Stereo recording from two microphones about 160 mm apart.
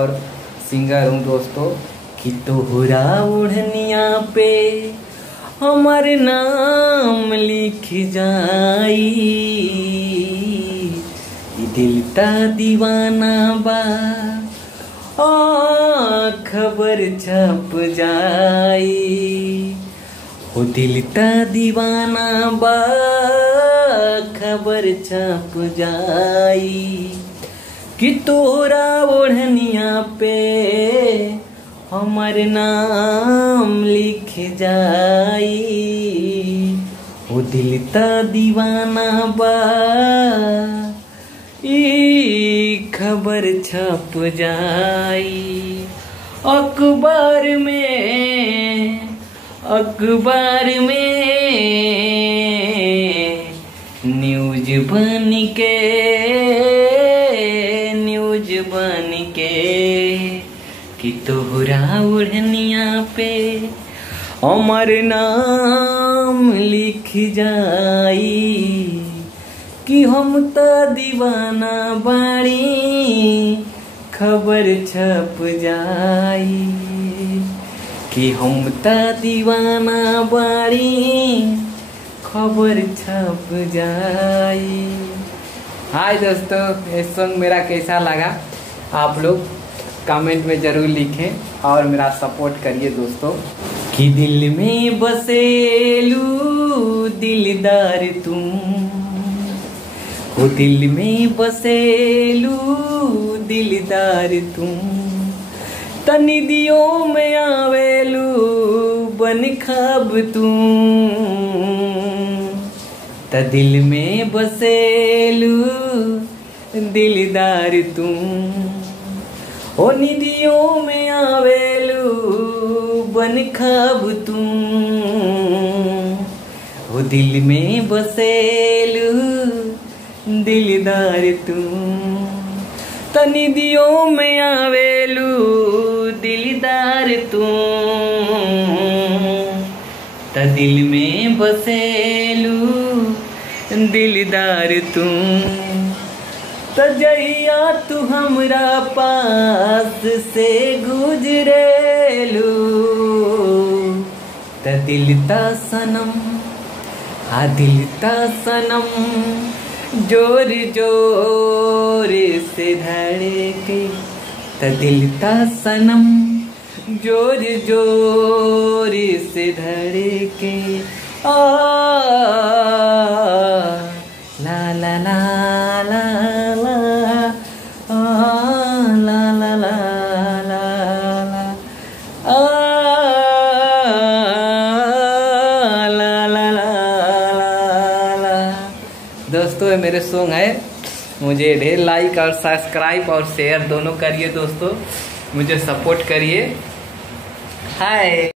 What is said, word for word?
और सिंगर हूँ दोस्तों कि तोहरा ओढ़निया पे हमारे नाम लिख जाई, दिल ता दीवाना बा आ खबर छप जाई, हो दिल ता दीवाना बा खबर छप जाई कि तोरा ओढ़निया पे हमार नाम लिख जाई, हो दिल ता दीवाना बा ई खबर छप जाई। अखबार में अखबार में न्यूज बन के न्यूज बन के कि तोहरा ओढ़निया पे हमार नाम लिख जाई कि हम तो दीवाना बाड़ी खबर छप जाई, कि हम तो दीवाना बाड़ी खबर छप जाई। हाय दोस्तों, ये सॉन्ग मेरा कैसा लगा आप लोग कमेंट में ज़रूर लिखें और मेरा सपोर्ट करिए दोस्तों। कि दिल में बसेलू दिलदार तुम, हो दिल में बसेलू दिलदार तुम, तनिदियों में आवेलू बन ख्वाब तुम, त दिल में बसेलू दिलदार तुम, ओ निदियों में आवेलू बन ख्वाब तुम, हो दिल में बसेलू दिलदार तुम, तनिदियों में आवेलू दिलदार तुम, त दिल में बसेलू दिलदार तुम, त जइया तू हमरा पास से गुजरेलू, त दिल ता सनम आ दिल ता सनम जोर जोर से धड़के, त दिल ता सनम जोर जोर से धड़के, आ ला ला ला ला ला आ ला ला ला ला ला आ ला ला ला ला। दोस्तों ये मेरे सॉन्ग है, मुझे ढेर लाइक और सब्सक्राइब और शेयर दोनों करिए दोस्तों, मुझे सपोर्ट करिए। हाय।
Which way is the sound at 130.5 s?
15° left (ahead or behind).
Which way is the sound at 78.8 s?
10° left (ahead or behind).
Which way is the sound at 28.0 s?
10° left (ahead or behind).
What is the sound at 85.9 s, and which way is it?
Mantra, 10° left (ahead or behind).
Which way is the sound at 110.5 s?
10° left (ahead or behind).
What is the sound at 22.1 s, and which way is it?
Music, 15° left (ahead or behind).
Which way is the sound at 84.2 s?
15° left (ahead or behind).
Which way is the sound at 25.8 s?
15° left (ahead or behind).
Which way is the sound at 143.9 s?
15° left (ahead or behind).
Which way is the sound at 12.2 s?
10° left (ahead or behind).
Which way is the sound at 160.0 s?
10° left (ahead or behind).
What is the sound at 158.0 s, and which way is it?
Music, 10° left (ahead or behind).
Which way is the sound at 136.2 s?
Centre (ahead or behind).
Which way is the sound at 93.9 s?
10° left (ahead or behind).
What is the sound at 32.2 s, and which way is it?
Speech, 10° left (ahead or behind).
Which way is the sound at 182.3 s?
10° left (ahead or behind).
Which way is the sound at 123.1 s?
15° left (ahead or behind).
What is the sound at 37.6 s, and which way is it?
Speech, 10° left (ahead or behind).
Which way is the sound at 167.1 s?
10° left (ahead or behind).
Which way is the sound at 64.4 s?
10° left (ahead or behind).